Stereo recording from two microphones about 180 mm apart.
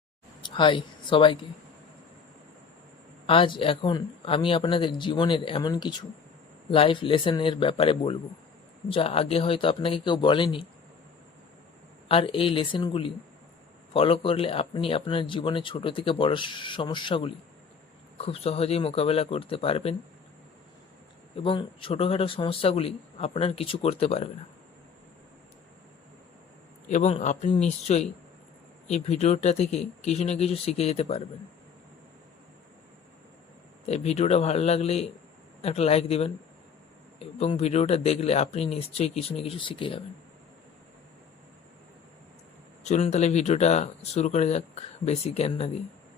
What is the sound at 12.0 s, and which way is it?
Speech, 30° left (ahead or behind).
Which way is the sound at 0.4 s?
25° left (ahead or behind).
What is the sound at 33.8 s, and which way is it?
Speech, 35° left (ahead or behind).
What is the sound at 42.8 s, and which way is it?
Speech, 40° left (ahead or behind).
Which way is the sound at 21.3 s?
30° left (ahead or behind).